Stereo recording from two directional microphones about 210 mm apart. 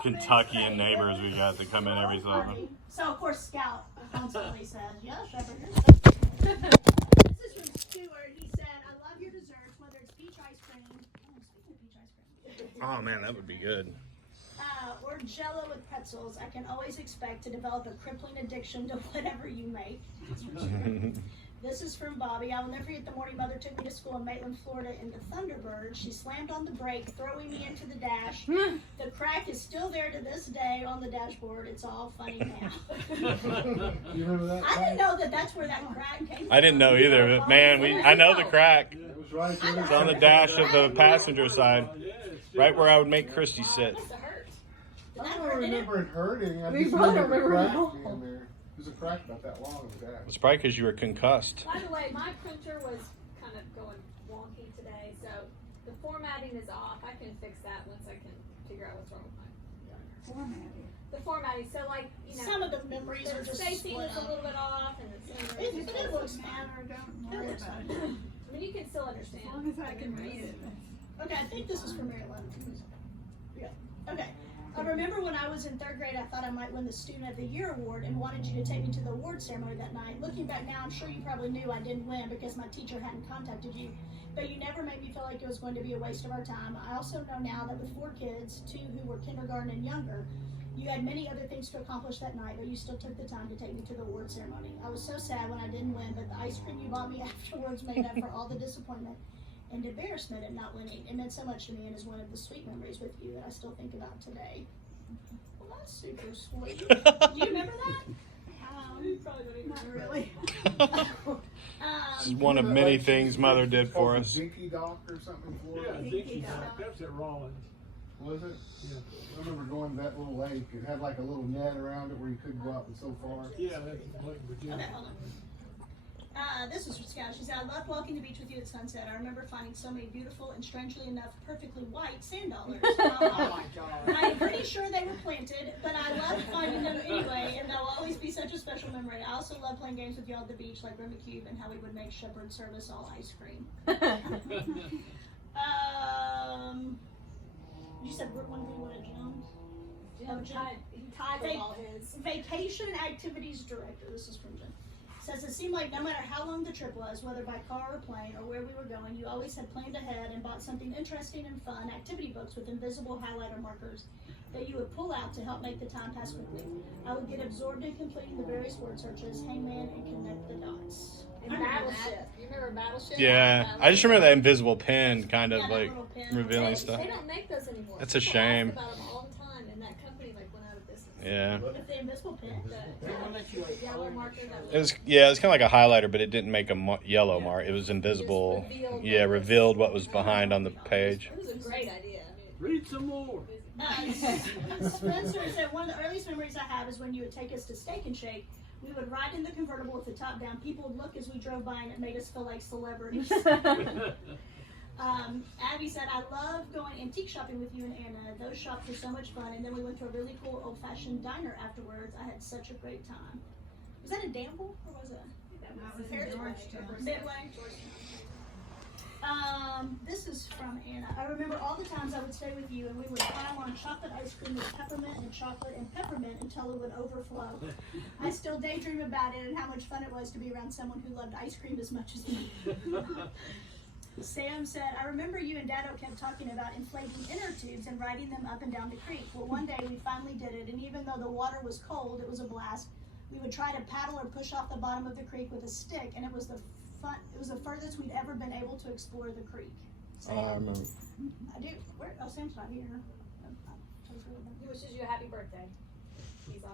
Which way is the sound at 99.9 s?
25° left (ahead or behind).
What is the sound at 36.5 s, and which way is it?
A man's voice, 10° right (ahead or behind).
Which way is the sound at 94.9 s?
25° left (ahead or behind).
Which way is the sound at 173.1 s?
5° right (ahead or behind).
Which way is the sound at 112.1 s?
5° right (ahead or behind).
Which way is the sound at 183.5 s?
10° right (ahead or behind).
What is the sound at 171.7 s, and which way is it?
A woman's voice, 20° left (ahead or behind).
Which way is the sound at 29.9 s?
25° left (ahead or behind).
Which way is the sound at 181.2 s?
10° right (ahead or behind).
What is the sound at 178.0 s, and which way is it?
A man's voice, 5° right (ahead or behind).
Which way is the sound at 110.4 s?
5° right (ahead or behind).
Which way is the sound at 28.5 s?
20° right (ahead or behind).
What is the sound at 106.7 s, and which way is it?
A woman's voice, 5° right (ahead or behind).